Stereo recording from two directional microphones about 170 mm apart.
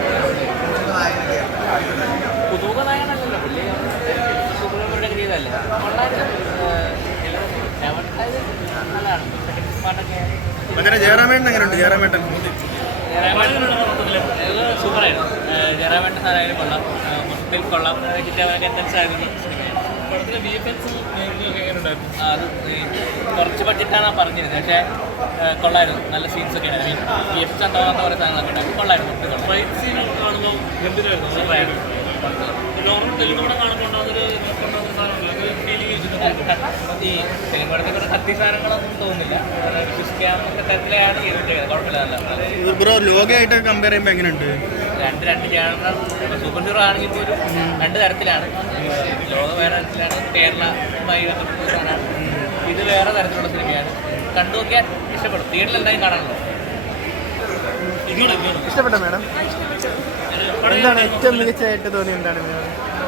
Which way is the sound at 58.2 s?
60° left (ahead or behind).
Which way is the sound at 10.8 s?
70° left (ahead or behind).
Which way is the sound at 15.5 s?
25° left (ahead or behind).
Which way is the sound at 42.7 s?
55° left (ahead or behind).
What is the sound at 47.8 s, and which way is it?
Speech, 30° left (ahead or behind).